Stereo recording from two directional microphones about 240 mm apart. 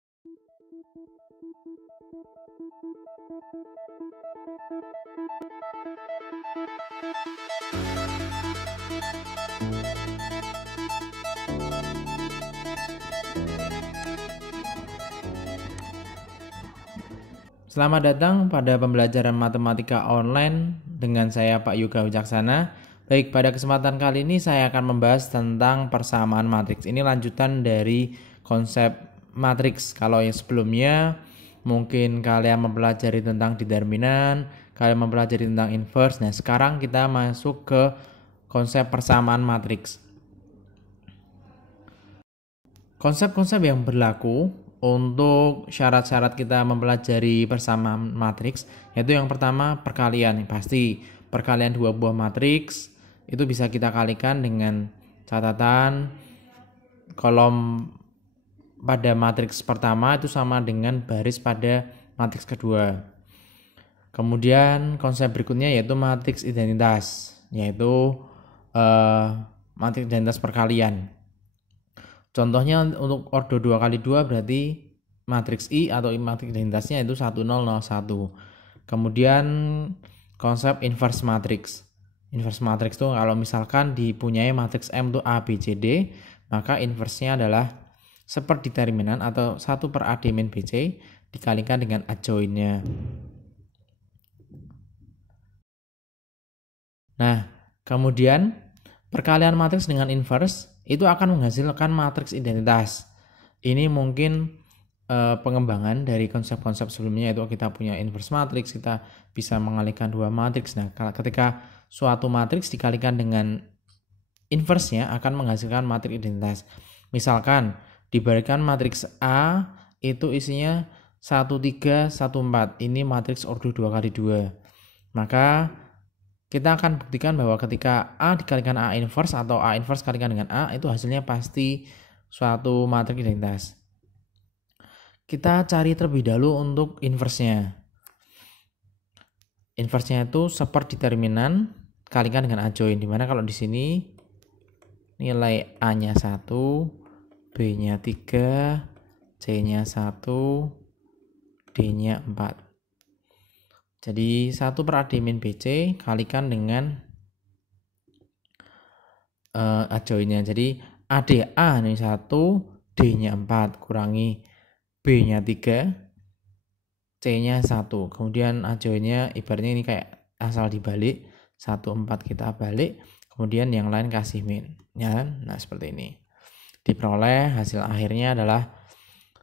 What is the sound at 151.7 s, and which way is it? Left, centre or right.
Speech, left.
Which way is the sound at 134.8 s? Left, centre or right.
Left.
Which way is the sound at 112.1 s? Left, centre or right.
Left.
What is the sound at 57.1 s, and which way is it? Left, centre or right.
Speech, left.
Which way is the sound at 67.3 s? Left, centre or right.
Left.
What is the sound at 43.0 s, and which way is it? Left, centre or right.
Speech, left.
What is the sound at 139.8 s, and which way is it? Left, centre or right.
Speech, left.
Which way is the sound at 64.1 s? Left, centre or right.
Left.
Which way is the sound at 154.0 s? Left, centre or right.
Left.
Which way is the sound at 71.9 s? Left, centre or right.
Left.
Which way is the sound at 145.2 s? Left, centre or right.
Left.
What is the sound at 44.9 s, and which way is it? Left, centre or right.
Speech, left.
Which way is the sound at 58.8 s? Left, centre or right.
Left.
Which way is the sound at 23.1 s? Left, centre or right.
Left.